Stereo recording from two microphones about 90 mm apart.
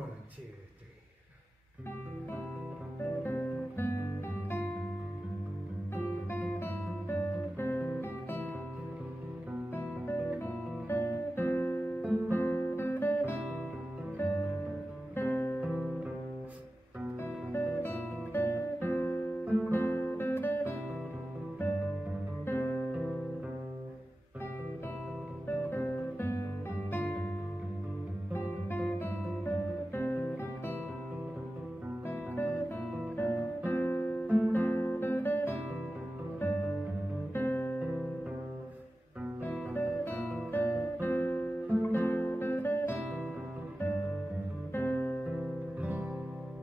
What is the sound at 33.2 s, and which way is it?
Guitar, 20° left (ahead or behind).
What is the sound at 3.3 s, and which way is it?
Guitar, 25° left (ahead or behind).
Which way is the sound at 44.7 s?
25° left (ahead or behind).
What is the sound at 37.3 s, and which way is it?
Music, 20° left (ahead or behind).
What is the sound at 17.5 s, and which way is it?
Music, 25° left (ahead or behind).